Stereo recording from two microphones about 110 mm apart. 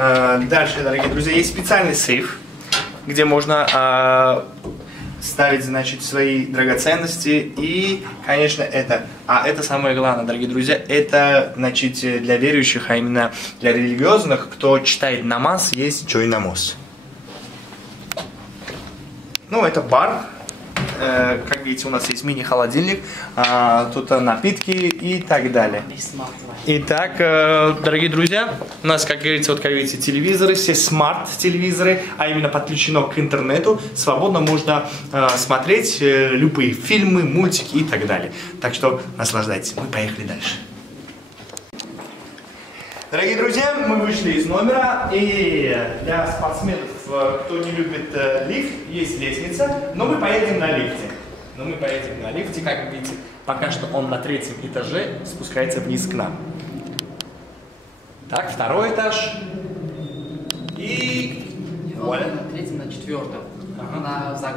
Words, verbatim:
Дальше, дорогие друзья, есть специальный сейф, где можно ставить, значит, свои драгоценности. И, конечно, это, а это самое главное, дорогие друзья, это, значит, для верующих, а именно для религиозных, кто читает намаз, есть джойнамоз. Ну, это бар. Как видите, у нас есть мини-холодильник, тут напитки и так далее. Итак, дорогие друзья, у нас, как говорится, вот как видите, телевизоры, все смарт-телевизоры, а именно подключено к интернету, свободно можно смотреть любые фильмы, мультики и так далее. Так что наслаждайтесь. Мы поехали дальше. Дорогие друзья, мы вышли из номера, и для спортсменов, кто не любит лифт, есть лестница, но мы поедем на лифте. Но мы поедем на лифте, как вы видите, пока что он на третьем этаже спускается вниз к нам. Так, второй этаж. И... На третьем, на четвертом. Ага. На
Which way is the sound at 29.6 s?
25° right (ahead or behind).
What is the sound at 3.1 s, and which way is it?
Speech, 10° left (ahead or behind).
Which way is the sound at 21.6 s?
30° left (ahead or behind).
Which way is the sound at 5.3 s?
5° right (ahead or behind).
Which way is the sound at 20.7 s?
15° left (ahead or behind).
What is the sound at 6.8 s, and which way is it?
A man's voice, centre (ahead or behind).